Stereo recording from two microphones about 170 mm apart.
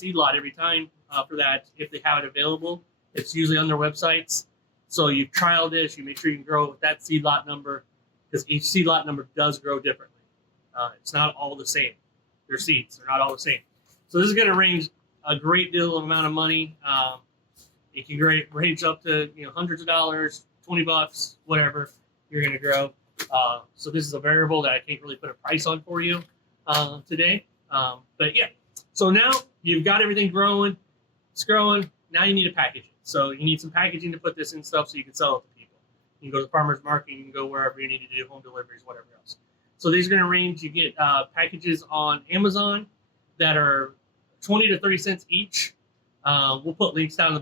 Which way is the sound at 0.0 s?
15° right (ahead or behind).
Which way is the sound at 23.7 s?
25° right (ahead or behind).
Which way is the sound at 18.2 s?
15° right (ahead or behind).